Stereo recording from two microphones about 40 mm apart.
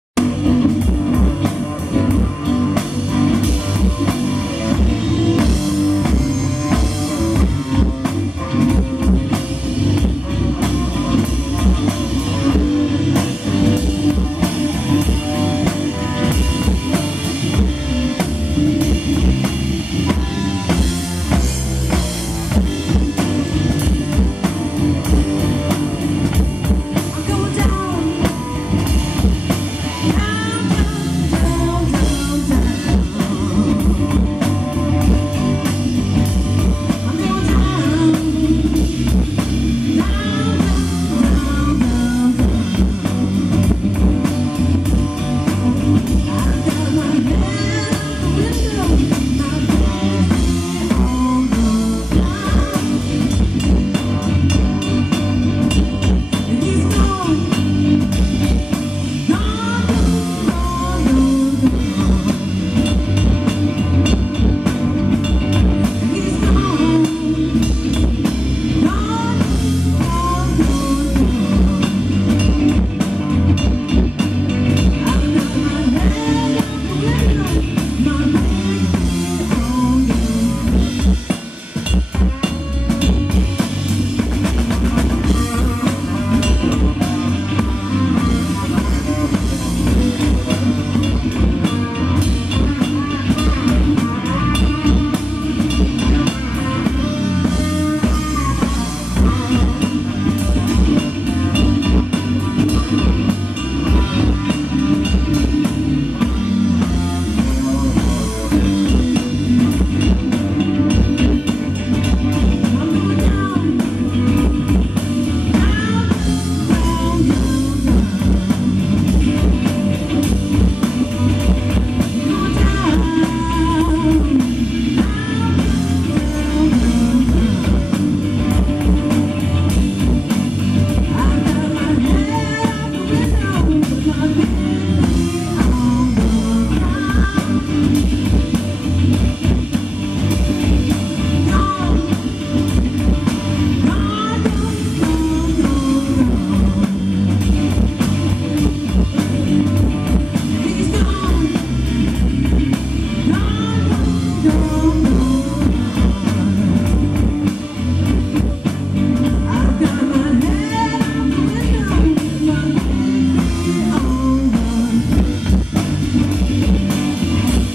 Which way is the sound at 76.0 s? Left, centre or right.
Centre.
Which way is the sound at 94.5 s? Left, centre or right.
Right.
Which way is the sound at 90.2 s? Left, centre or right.
Right.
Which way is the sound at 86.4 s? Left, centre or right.
Right.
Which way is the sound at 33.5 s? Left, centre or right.
Right.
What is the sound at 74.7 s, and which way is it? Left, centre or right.
Music, right.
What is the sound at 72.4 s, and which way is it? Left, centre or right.
Music, right.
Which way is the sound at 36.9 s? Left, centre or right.
Centre.